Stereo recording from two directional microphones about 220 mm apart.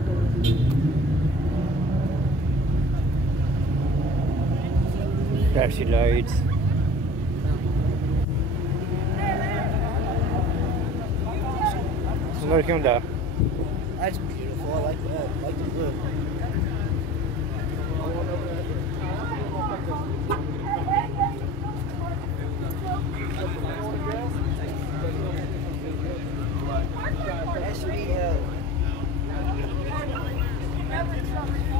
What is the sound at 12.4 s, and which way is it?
Speech, 20° right (ahead or behind).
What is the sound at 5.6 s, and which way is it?
Speech, 15° right (ahead or behind).